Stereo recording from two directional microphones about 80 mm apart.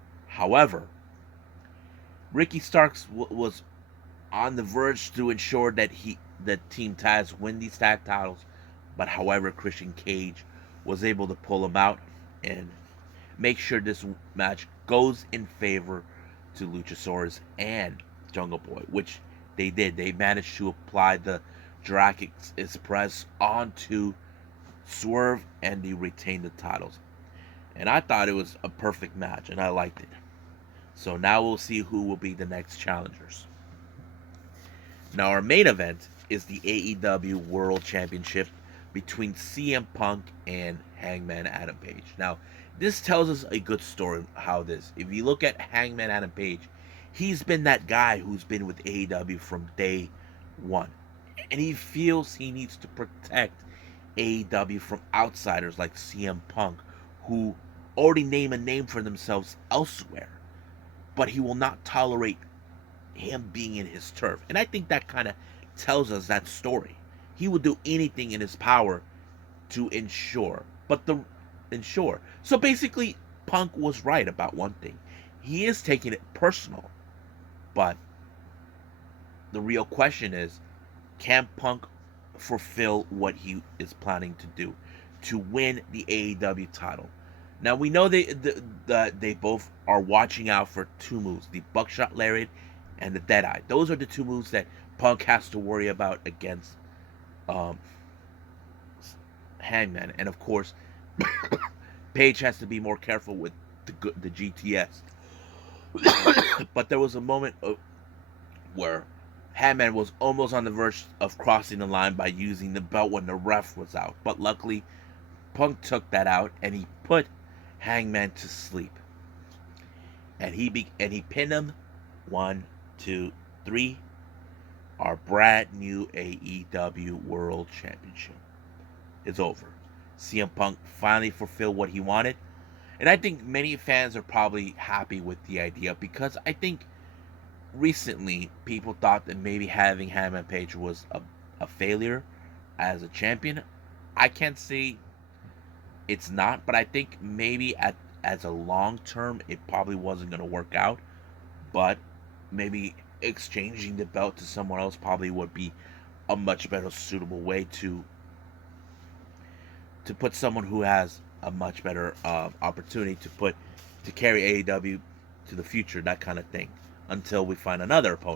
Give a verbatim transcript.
However, Ricky Starks w- was on the verge to ensure that he that Team Taz win these tag titles, but however, Christian Cage was able to pull him out and make sure this match goes in favor to Luchasaurus and Jungle Boy, which they did. They managed to apply the Jurassic Express onto Swerve, and they retained the titles. And I thought it was a perfect match, and I liked it. So now we'll see who will be the next challengers. Now our main event is the A E W World Championship between C M Punk and Hangman Adam Page. Now, this tells us a good story of how this. If you look at Hangman Adam Page, he's been that guy who's been with A E W from day one. And he feels he needs to protect A E W from outsiders like C M Punk, who already name a name for themselves elsewhere. But he will not tolerate him being in his turf. And I think that kind of tells us that story. He will do anything in his power to ensure. But the ensure. So basically, Punk was right about one thing. He is taking it personal. But the real question is, can Punk fulfill what he is planning to do to win the A E W title? Now, we know they the, the, they both are watching out for two moves, the Buckshot Lariat and the Deadeye. Those are the two moves that Punk has to worry about against um, Hangman. And of course, Page has to be more careful with the, the G T S. But there was a moment of, where Hangman was almost on the verge of crossing the line by using the belt when the ref was out. But luckily, Punk took that out and he put Hangman to sleep. And he be, and he pinned him. One, two, three. Our brand new A E W World Championship is over. C M Punk finally fulfilled what he wanted. And I think many fans are probably happy with the idea, because I think recently people thought that maybe having Hangman Page was a, a failure as a champion. I can't say it's not, but I think maybe at as a long term it probably wasn't going to work out. But maybe exchanging the belt to someone else probably would be a much better suitable way to to put someone who has a much better uh, opportunity to put to carry A E W to the future, that kind of thing, until we find another opponent.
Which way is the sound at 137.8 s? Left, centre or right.
Centre.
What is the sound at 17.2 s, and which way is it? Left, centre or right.
Speech, centre.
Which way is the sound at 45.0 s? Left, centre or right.
Centre.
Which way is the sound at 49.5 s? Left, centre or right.
Right.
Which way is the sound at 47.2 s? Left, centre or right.
Centre.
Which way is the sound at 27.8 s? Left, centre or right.
Centre.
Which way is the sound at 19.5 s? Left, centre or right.
Centre.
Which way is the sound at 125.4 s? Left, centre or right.
Centre.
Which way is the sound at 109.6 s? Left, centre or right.
Centre.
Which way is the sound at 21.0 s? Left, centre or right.
Centre.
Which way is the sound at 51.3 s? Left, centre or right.
Centre.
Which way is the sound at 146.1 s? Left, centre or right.
Centre.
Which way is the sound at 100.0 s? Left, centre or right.
Right.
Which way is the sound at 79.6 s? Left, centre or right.
Centre.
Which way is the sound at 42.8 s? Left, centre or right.
Centre.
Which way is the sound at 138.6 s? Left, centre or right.
Right.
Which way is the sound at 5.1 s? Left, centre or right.
Centre.